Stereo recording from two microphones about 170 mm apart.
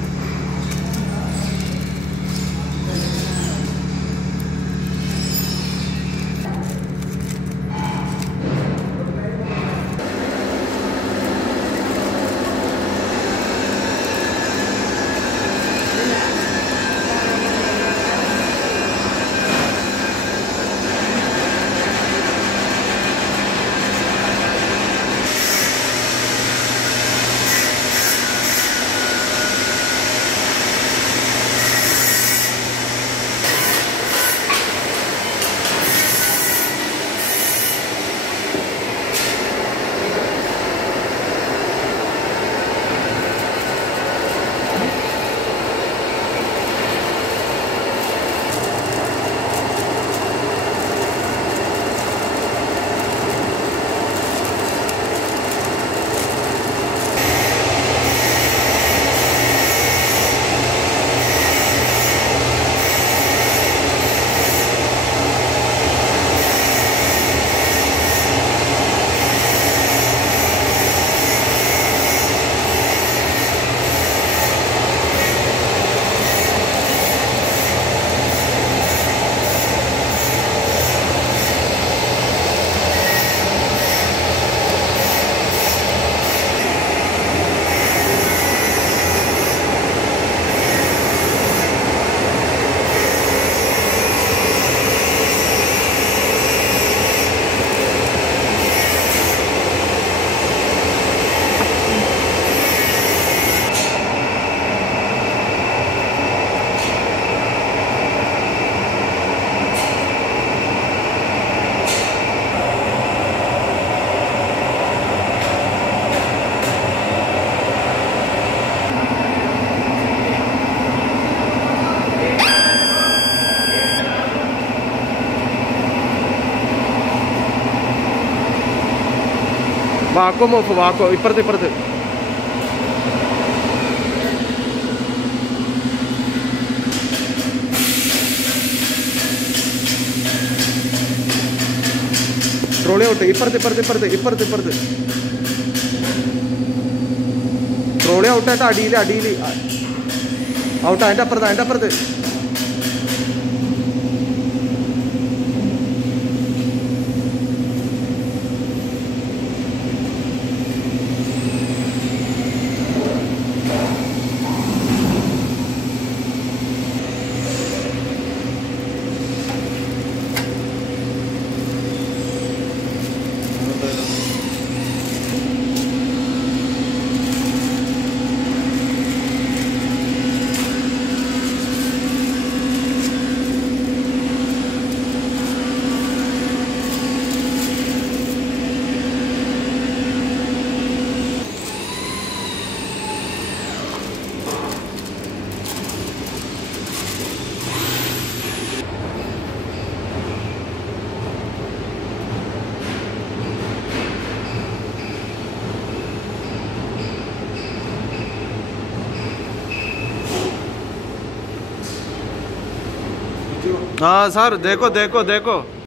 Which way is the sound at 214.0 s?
Centre (ahead or behind).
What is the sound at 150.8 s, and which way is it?
Speech, 20° right (ahead or behind).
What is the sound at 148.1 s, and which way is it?
Speech, 15° right (ahead or behind).